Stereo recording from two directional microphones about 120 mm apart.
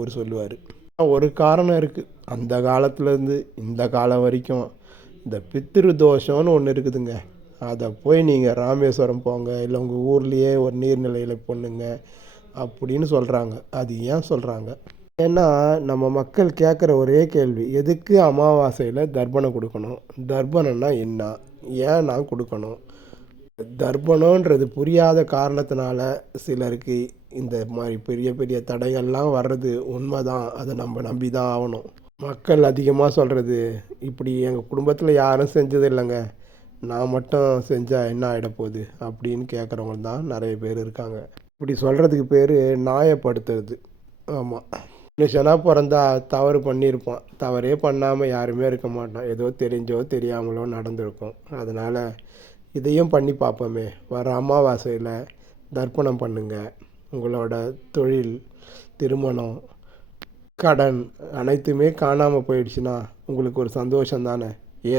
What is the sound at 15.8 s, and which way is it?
A man's voice, 20° right (ahead or behind).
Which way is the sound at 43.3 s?
25° right (ahead or behind).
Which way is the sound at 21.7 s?
20° right (ahead or behind).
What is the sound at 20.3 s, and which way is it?
Speech, 20° right (ahead or behind).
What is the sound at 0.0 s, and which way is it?
A man's voice, 20° right (ahead or behind).